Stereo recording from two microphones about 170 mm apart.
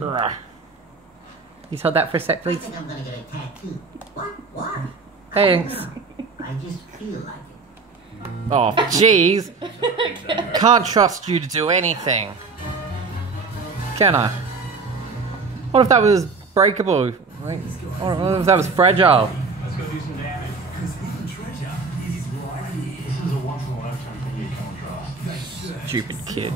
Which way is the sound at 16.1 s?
20° right (ahead or behind).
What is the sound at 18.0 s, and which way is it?
A man's voice, 25° right (ahead or behind).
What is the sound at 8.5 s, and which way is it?
Speech, 40° right (ahead or behind).